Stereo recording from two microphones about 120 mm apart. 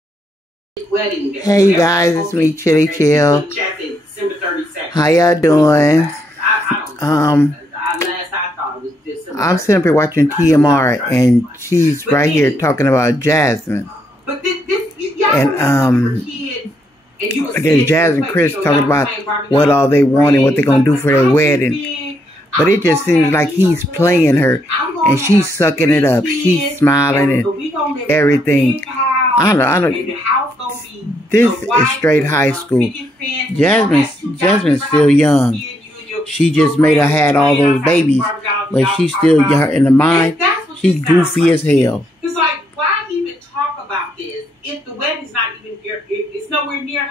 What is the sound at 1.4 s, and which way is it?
Speech, 30° left (ahead or behind).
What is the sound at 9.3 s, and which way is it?
Speech, 30° left (ahead or behind).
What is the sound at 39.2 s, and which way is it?
Speech, 10° left (ahead or behind).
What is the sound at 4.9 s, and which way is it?
Speech, 30° left (ahead or behind).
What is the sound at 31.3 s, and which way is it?
Speech, 15° left (ahead or behind).